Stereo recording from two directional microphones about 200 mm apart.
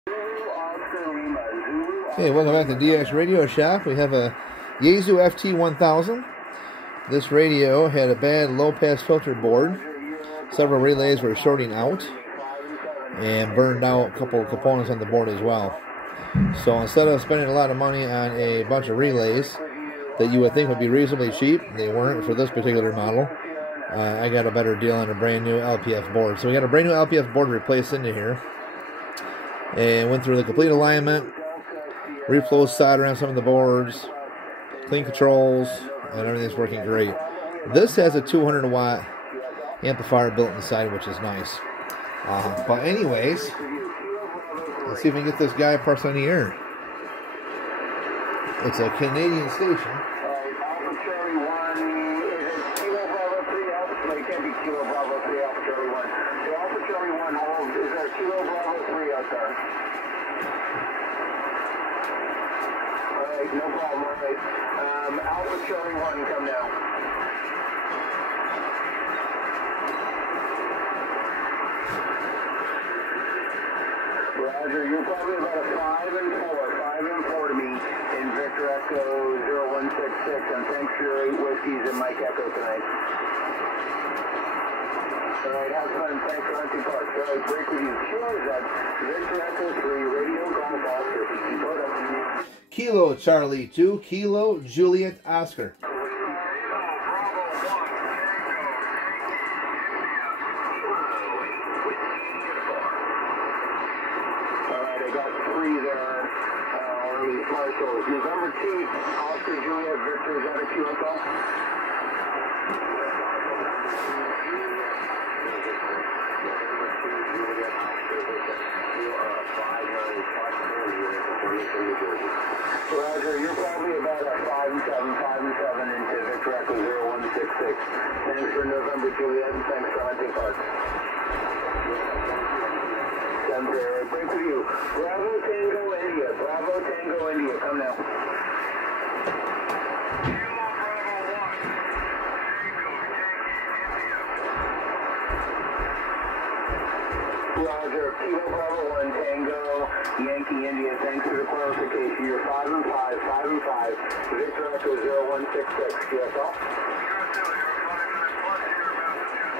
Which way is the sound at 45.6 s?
45° left (ahead or behind).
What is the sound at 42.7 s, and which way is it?
Speech, 40° left (ahead or behind).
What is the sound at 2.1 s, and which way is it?
Speech, 30° left (ahead or behind).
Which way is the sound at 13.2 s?
25° left (ahead or behind).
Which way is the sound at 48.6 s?
45° left (ahead or behind).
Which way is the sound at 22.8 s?
25° left (ahead or behind).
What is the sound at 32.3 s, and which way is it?
Speech, 25° left (ahead or behind).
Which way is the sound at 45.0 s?
40° left (ahead or behind).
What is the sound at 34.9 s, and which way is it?
Speech, 25° left (ahead or behind).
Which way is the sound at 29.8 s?
25° left (ahead or behind).